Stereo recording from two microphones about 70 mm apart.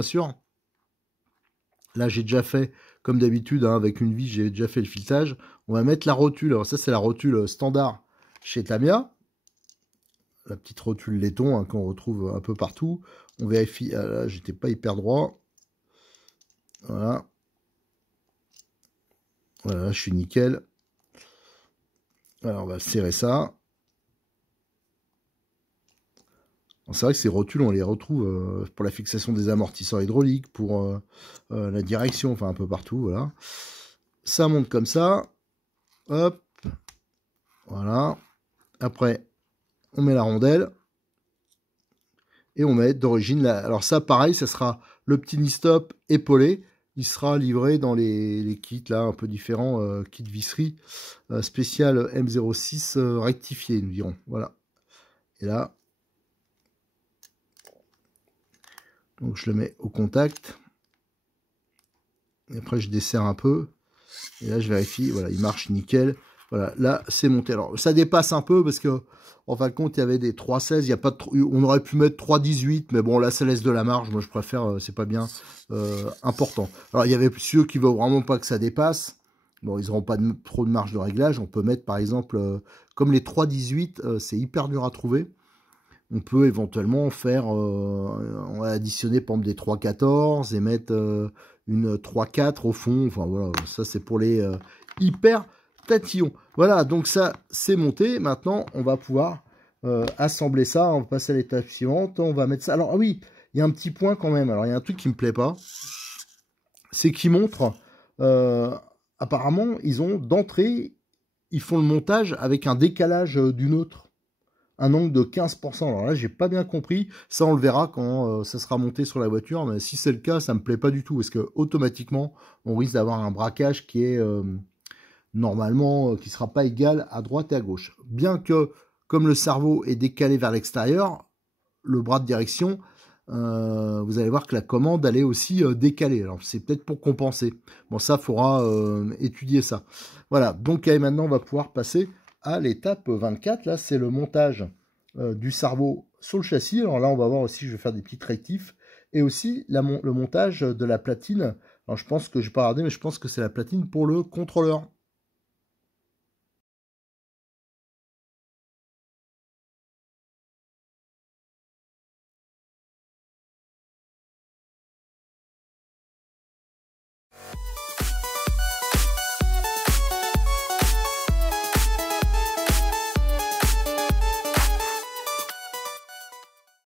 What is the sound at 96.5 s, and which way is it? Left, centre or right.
Speech, right.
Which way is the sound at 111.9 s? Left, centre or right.
Centre.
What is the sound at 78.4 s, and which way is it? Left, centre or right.
Speech, right.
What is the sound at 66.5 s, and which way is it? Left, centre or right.
Speech, centre.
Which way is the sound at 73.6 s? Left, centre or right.
Centre.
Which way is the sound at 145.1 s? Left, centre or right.
Left.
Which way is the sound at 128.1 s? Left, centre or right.
Right.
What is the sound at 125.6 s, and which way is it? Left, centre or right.
Speech, right.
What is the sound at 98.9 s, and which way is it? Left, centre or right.
Speech, left.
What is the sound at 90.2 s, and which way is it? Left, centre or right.
Speech, right.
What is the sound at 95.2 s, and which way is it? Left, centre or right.
Speech, right.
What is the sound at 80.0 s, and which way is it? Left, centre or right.
Speech, right.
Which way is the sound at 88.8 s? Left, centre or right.
Right.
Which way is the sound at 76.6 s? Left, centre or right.
Right.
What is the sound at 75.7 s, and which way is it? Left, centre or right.
Speech, centre.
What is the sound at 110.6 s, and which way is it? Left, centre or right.
Speech, left.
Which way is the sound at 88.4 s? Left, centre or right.
Right.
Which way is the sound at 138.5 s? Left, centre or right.
Centre.